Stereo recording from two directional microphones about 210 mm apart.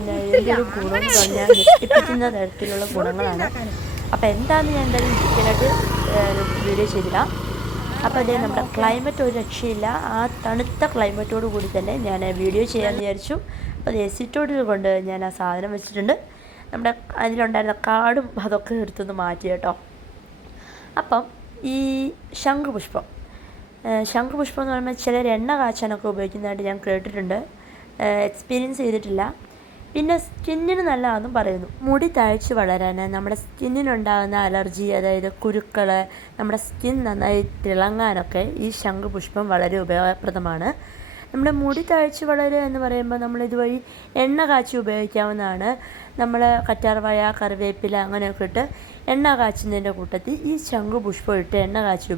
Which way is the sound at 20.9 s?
5° right (ahead or behind).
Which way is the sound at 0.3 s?
5° left (ahead or behind).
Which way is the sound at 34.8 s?
20° right (ahead or behind).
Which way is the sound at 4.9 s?
30° right (ahead or behind).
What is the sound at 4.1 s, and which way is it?
Speech, 5° right (ahead or behind).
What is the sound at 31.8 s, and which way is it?
A woman's voice, 20° right (ahead or behind).